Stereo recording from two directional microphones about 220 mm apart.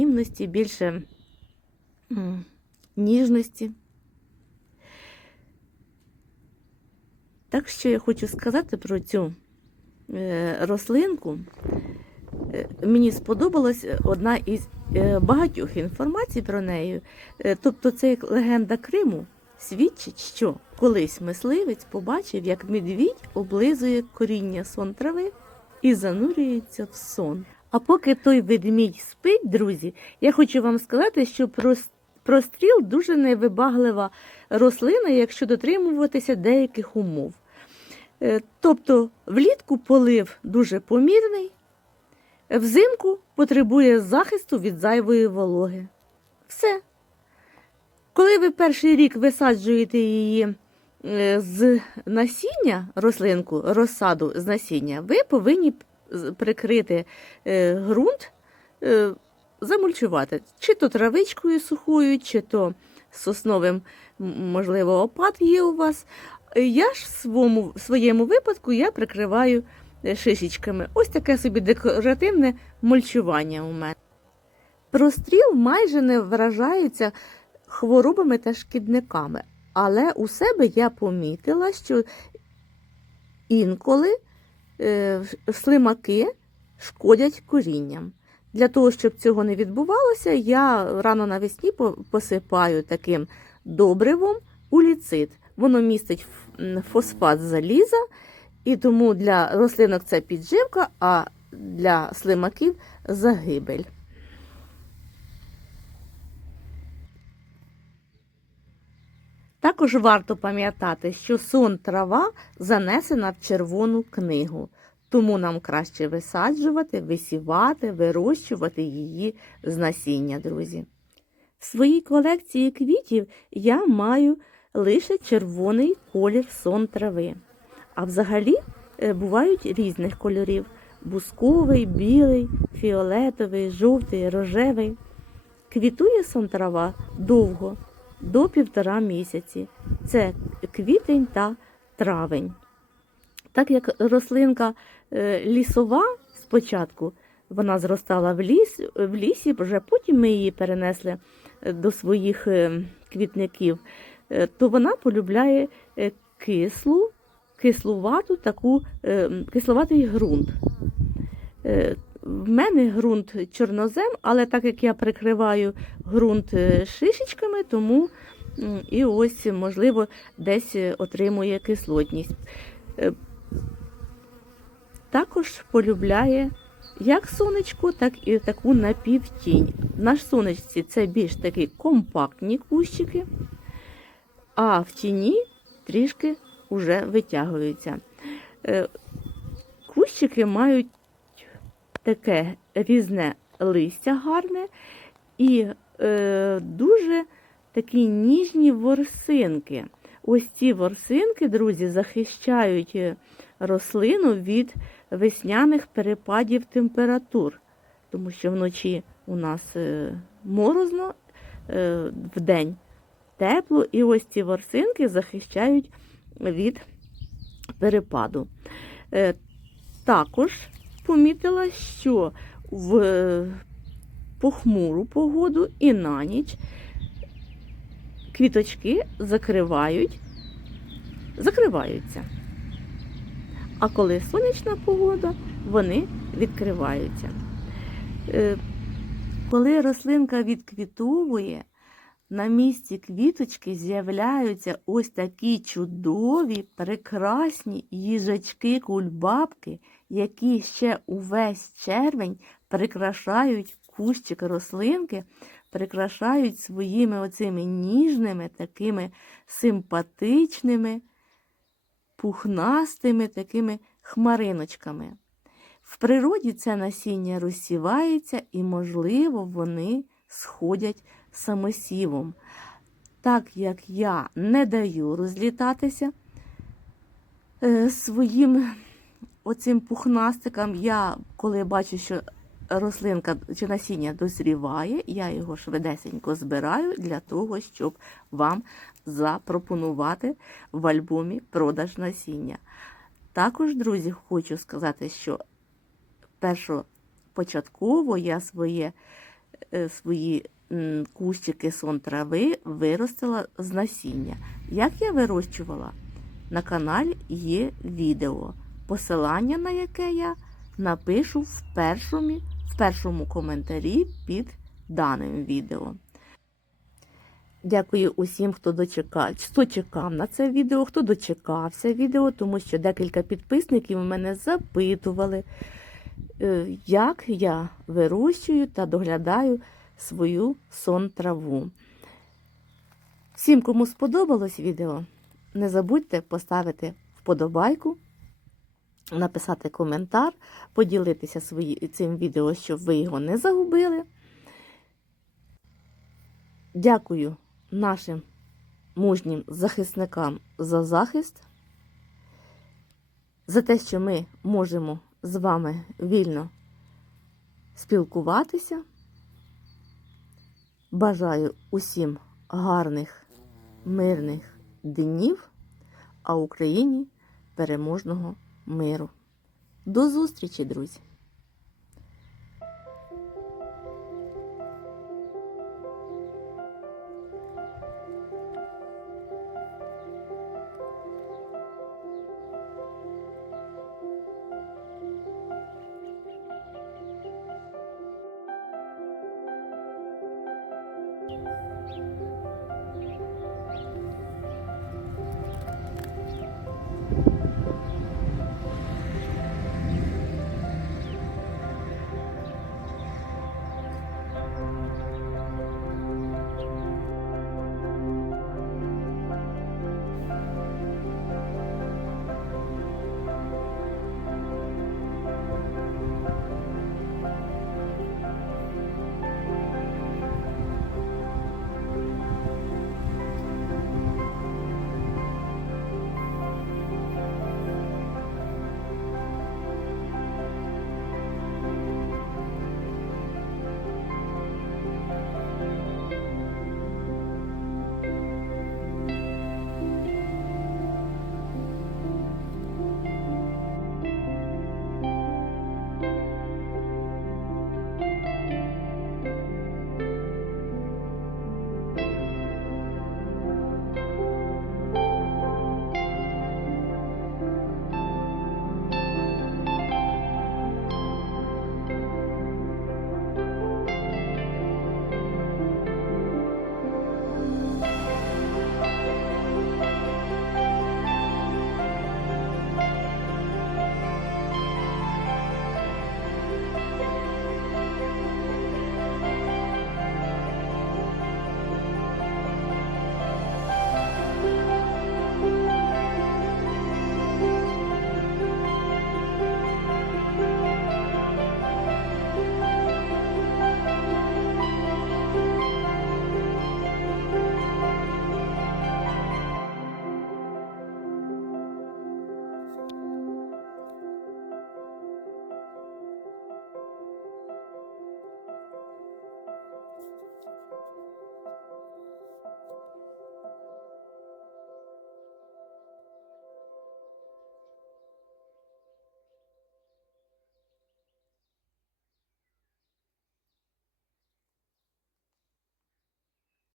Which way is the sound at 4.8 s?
Centre (ahead or behind).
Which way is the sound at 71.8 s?
Centre (ahead or behind).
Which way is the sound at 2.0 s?
5° right (ahead or behind).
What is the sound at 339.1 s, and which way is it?
A woman's voice, 10° left (ahead or behind).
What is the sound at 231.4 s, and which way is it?
Speech, 5° left (ahead or behind).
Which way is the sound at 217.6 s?
5° left (ahead or behind).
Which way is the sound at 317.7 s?
15° left (ahead or behind).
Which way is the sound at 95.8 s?
10° left (ahead or behind).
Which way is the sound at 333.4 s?
10° left (ahead or behind).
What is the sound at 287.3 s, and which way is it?
Speech, 10° left (ahead or behind).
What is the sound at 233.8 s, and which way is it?
Speech, 5° left (ahead or behind).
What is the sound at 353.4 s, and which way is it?
A woman's voice, 15° left (ahead or behind).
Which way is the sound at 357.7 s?
15° left (ahead or behind).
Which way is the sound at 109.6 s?
Centre (ahead or behind).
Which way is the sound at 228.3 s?
5° left (ahead or behind).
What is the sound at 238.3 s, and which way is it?
Speech, 5° left (ahead or behind).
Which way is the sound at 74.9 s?
15° left (ahead or behind).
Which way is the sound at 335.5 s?
15° left (ahead or behind).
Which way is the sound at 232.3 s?
50° left (ahead or behind).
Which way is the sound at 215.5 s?
5° left (ahead or behind).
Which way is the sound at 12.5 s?
Centre (ahead or behind).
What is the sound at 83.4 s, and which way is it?
Speech, 15° left (ahead or behind).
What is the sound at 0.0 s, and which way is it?
A woman's voice, centre (ahead or behind).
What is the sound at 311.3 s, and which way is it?
Speech, 5° left (ahead or behind).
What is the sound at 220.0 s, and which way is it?
Speech, 5° left (ahead or behind).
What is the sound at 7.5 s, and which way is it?
Speech, centre (ahead or behind).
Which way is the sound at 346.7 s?
15° left (ahead or behind).